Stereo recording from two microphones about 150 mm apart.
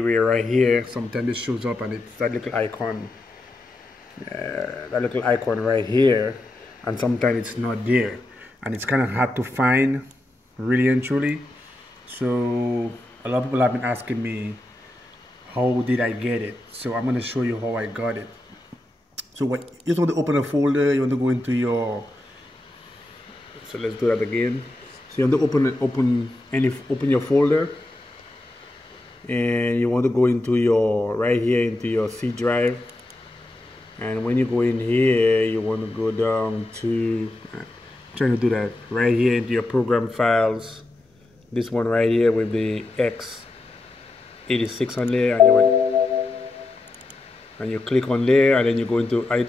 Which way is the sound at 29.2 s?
10° left (ahead or behind).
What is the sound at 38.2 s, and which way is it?
A man's voice, centre (ahead or behind).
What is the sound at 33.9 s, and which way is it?
Speech, 10° left (ahead or behind).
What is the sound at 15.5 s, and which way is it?
Speech, 10° right (ahead or behind).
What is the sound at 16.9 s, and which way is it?
A man's voice, 5° right (ahead or behind).